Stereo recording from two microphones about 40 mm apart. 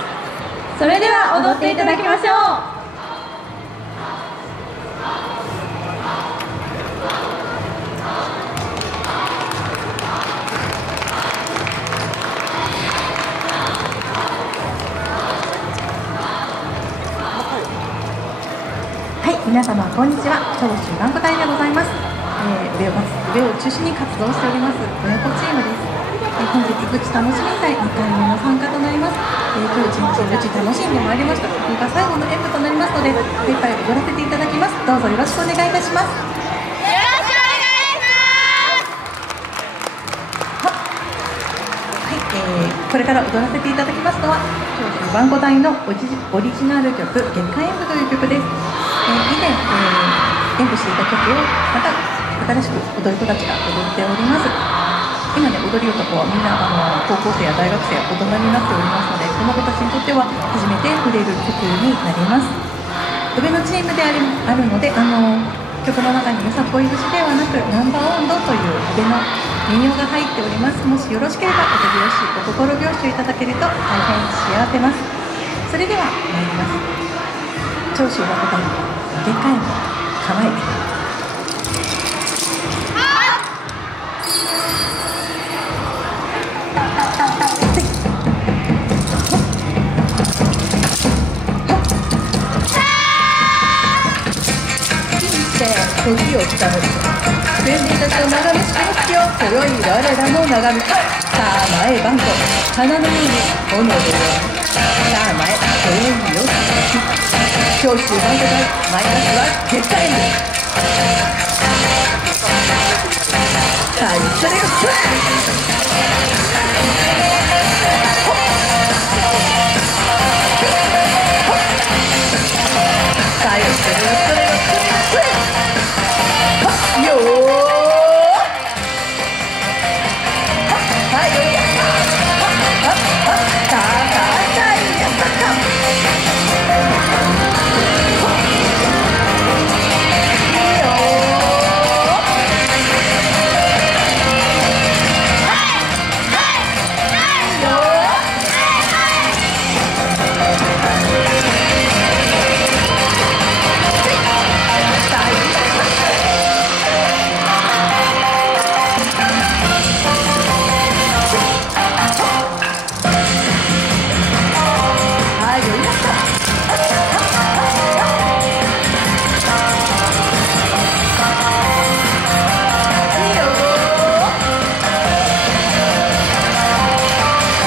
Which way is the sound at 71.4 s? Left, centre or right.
Centre.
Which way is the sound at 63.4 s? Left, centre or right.
Centre.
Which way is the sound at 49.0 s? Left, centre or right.
Centre.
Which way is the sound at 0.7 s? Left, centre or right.
Centre.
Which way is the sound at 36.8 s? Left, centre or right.
Left.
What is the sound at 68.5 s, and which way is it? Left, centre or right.
A woman's voice, centre.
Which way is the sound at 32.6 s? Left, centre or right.
Centre.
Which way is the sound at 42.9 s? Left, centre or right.
Centre.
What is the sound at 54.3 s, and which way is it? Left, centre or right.
A woman's voice, centre.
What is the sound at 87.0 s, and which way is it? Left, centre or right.
Music, centre.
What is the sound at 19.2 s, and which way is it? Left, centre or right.
A woman's voice, centre.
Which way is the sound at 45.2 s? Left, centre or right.
Centre.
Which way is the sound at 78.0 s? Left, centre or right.
Centre.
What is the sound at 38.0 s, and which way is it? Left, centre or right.
Crowd, left.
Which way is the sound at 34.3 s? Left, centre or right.
Centre.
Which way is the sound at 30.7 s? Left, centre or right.
Centre.